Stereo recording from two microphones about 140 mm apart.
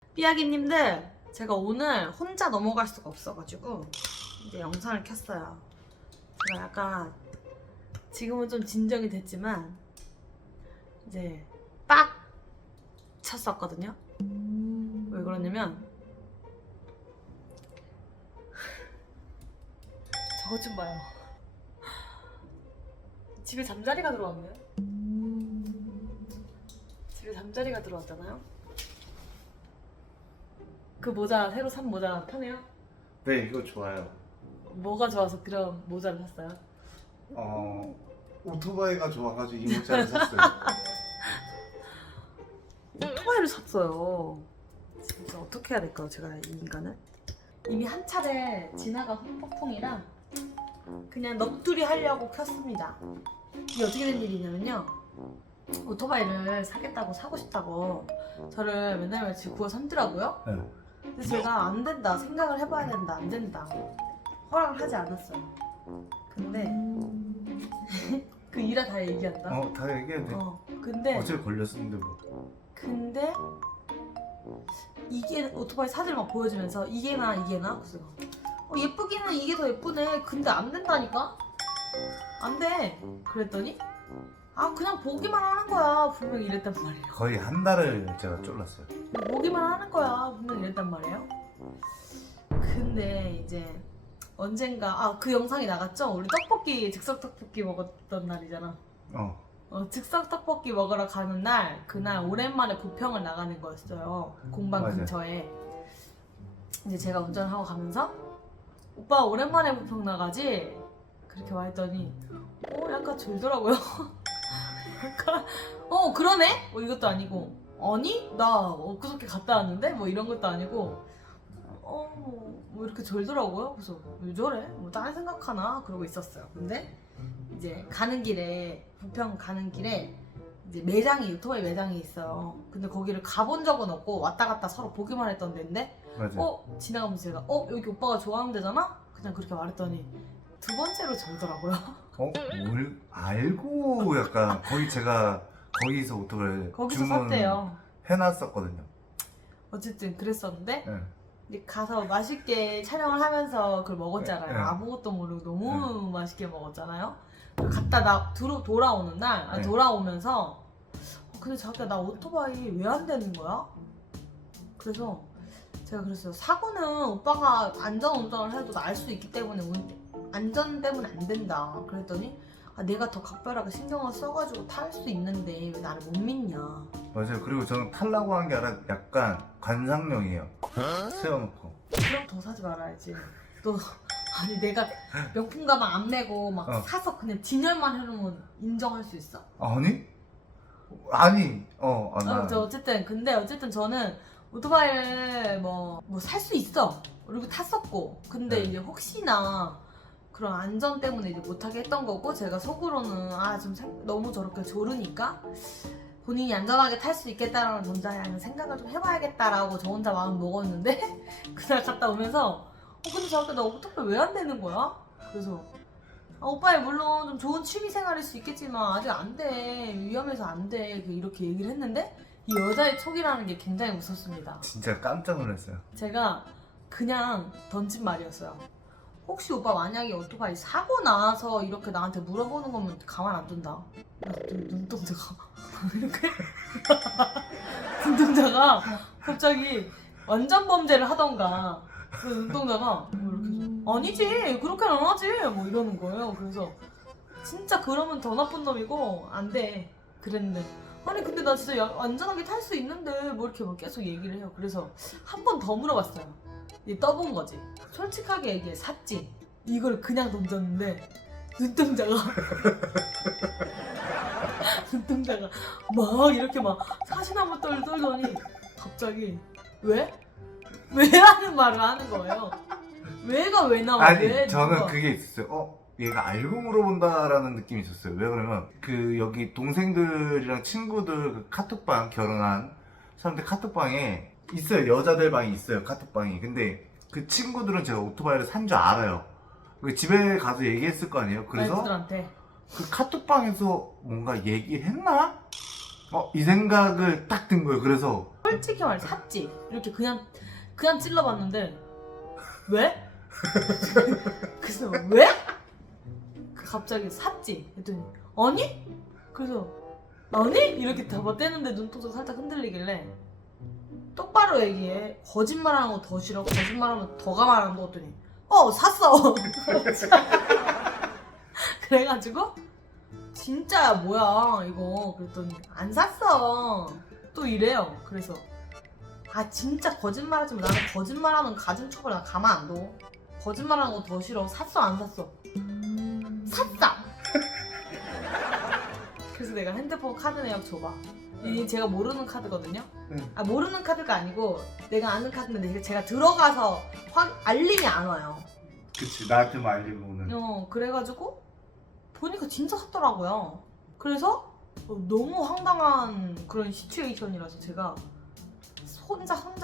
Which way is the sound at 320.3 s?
10° right (ahead or behind).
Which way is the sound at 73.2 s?
25° left (ahead or behind).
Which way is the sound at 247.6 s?
25° left (ahead or behind).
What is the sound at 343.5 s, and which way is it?
Speech, 20° left (ahead or behind).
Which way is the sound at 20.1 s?
Centre (ahead or behind).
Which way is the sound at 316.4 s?
Centre (ahead or behind).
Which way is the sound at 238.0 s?
15° left (ahead or behind).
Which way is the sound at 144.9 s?
15° right (ahead or behind).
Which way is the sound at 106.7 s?
20° left (ahead or behind).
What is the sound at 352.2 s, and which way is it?
Speech, 25° left (ahead or behind).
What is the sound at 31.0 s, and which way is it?
Speech, 10° left (ahead or behind).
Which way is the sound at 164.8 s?
20° left (ahead or behind).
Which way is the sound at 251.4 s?
20° left (ahead or behind).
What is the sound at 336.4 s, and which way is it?
Music, 20° left (ahead or behind).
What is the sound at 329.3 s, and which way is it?
A woman's voice, 20° left (ahead or behind).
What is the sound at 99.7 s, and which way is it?
Speech, 20° left (ahead or behind).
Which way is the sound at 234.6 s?
25° left (ahead or behind).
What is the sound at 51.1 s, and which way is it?
Speech, 20° left (ahead or behind).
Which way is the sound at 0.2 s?
Centre (ahead or behind).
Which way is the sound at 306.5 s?
25° left (ahead or behind).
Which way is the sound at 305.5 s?
10° right (ahead or behind).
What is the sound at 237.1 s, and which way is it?
A woman's voice, 25° left (ahead or behind).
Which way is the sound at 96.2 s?
Centre (ahead or behind).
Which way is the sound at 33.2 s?
15° right (ahead or behind).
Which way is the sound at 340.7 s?
Centre (ahead or behind).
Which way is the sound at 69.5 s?
15° right (ahead or behind).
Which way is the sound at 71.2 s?
15° right (ahead or behind).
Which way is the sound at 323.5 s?
25° left (ahead or behind).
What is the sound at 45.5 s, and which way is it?
Speech, 15° left (ahead or behind).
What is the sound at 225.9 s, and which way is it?
A woman's voice, 25° left (ahead or behind).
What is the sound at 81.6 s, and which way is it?
Music, centre (ahead or behind).